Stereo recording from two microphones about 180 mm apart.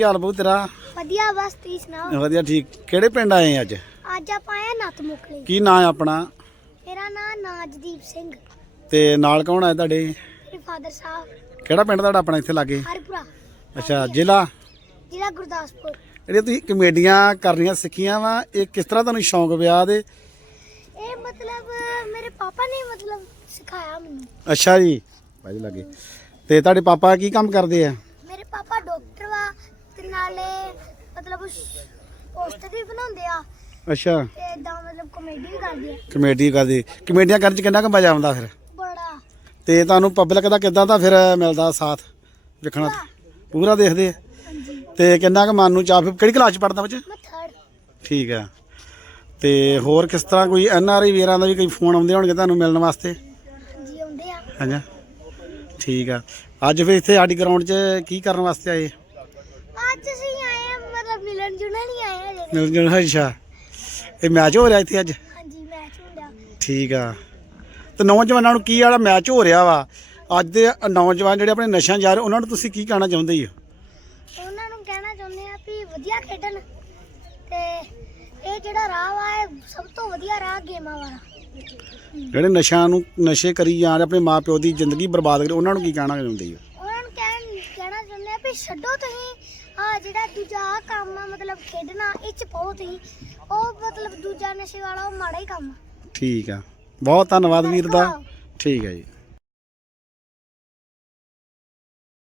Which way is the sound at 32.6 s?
25° left (ahead or behind).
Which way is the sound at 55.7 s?
10° left (ahead or behind).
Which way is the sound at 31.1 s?
5° left (ahead or behind).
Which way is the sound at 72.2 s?
5° left (ahead or behind).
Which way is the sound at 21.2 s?
5° right (ahead or behind).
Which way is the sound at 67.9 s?
10° left (ahead or behind).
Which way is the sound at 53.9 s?
20° left (ahead or behind).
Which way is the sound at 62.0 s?
20° left (ahead or behind).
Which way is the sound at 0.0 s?
5° left (ahead or behind).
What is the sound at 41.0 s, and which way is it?
A man's voice, 20° left (ahead or behind).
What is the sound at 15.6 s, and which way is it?
Speech, 15° left (ahead or behind).